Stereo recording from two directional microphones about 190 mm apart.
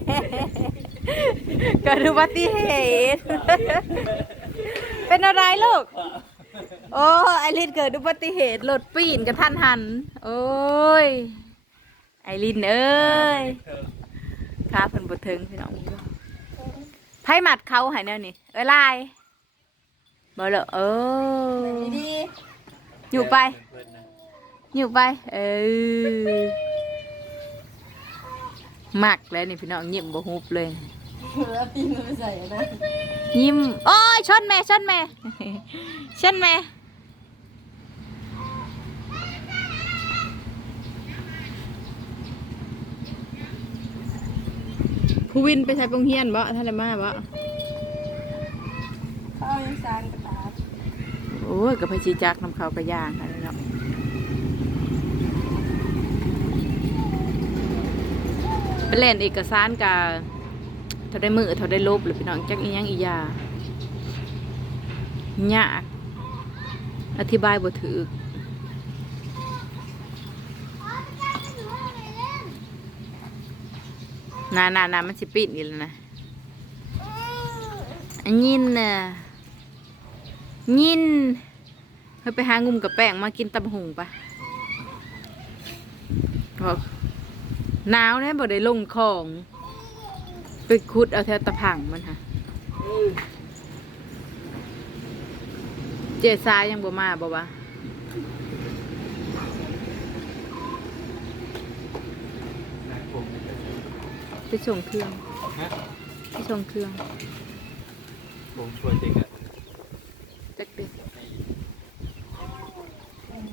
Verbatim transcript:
เกิดอุบัติเหตุเป็นอะไรลูกโอ้ไอรินเกิดอุบัติเหตุรถปีนกระทันหันโอ้ยไอรินเอ้ยข้าเพิ่นบ่ถึงพี่น้องไพ่หมัดเขาหายแนวนี่เอ้ยลายบ่เหรอเอออยู่ไปอยู่ไปเออมักเลยนี่พี่น้องยิ้มบ่ฮุบเลยแล้วปีนไปใส่นะยิ้มโอ้ยชนแม่ชนแม่ชนแม่ผู้วินไปใช้ปงเฮียนบ่ท่านเลยมาบ่เขายังสานกระดาษโอ้ยกับพชีจักน้ำเขากระย่างอะไรเนาะไปเล่นเอกสารกับเขาได้มือเขาได้ลบหรือพี่น้องจักอีหยังอียายากอธิบายบ่ถือนานานามันสิปิดอีกแล้วนะอันยินน่ะยินเฮ้ยไปหางุ่มกับแป้งมากินตำหุงปะบอกหนาวนะบ่ได้ลงคลองไปขุดเอาแถวตะพังมันค่ะเจสายยังบ่มาบ่วะไปส่งเครื่องไปส่งเครื่องผมชวนเด็กอะจักเด็ก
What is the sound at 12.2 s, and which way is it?
A woman's voice, 10° left (ahead or behind).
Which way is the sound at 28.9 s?
15° left (ahead or behind).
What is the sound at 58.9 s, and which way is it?
Speech, 20° left (ahead or behind).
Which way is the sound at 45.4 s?
40° left (ahead or behind).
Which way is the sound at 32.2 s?
15° right (ahead or behind).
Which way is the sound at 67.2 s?
25° left (ahead or behind).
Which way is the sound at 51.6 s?
25° left (ahead or behind).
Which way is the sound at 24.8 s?
20° left (ahead or behind).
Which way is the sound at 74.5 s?
10° left (ahead or behind).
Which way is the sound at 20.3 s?
10° left (ahead or behind).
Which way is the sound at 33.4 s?
20° left (ahead or behind).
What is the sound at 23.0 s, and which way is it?
Speech, 10° left (ahead or behind).